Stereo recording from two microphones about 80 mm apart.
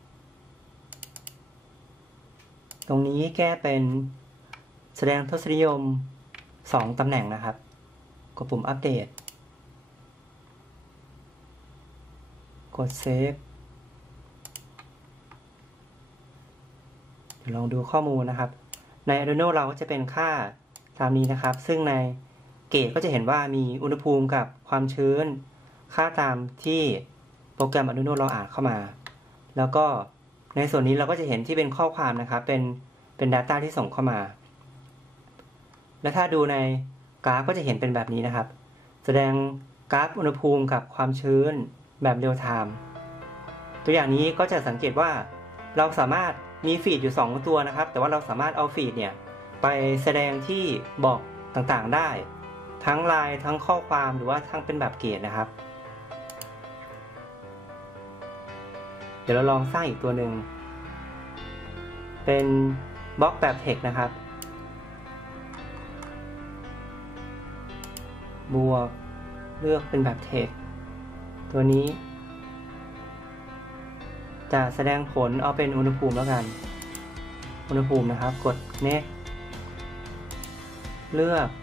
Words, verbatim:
ตรงนี้แก้เป็นแสดงทศนิยมสองตำแหน่งนะครับกดปุ่มอัปเดตกดเซฟเดี๋ยวลองดูข้อมูลนะครับใน Arduino เราก็จะเป็นค่าตามนี้นะครับซึ่งในเกจก็จะเห็นว่ามีอุณหภูมิกับความชื้นค่าตามที่โปรแกรม Arduino เราอ่านเข้ามาแล้วก็ในส่วนนี้เราก็จะเห็นที่เป็นข้อความนะครับเป็นเป็น Data ที่ส่งเข้ามาและถ้าดูในกราฟก็จะเห็นเป็นแบบนี้นะครับแสดงกราฟอุณหภูมิกับความชื้นแบบเรียลไทม์ตัวอย่างนี้ก็จะสังเกตว่าเราสามารถมีฟีดอยู่สองตัวนะครับแต่ว่าเราสามารถเอาฟีดเนี่ยไปแสดงที่บอกต่างๆได้ทั้งไลน์ทั้งข้อความหรือว่าทั้งเป็นแบบเกจนะครับเดี๋ยวเราลองสร้างอีกตัวหนึ่งเป็นบล็อกแบบ text นะครับบวกเลือกเป็นแบบ text ตัวนี้จะแสดงผลเอาเป็นอุณหภูมิแล้วกันอุณหภูมินะครับกด next เลือก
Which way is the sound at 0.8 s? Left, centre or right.
Right.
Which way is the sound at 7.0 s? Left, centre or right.
Right.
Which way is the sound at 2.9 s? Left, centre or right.
Right.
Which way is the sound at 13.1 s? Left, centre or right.
Right.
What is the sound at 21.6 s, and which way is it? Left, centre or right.
Speech, right.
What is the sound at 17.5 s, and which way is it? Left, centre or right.
Speech, right.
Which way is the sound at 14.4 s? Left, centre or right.
Right.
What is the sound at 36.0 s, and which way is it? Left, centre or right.
Speech, right.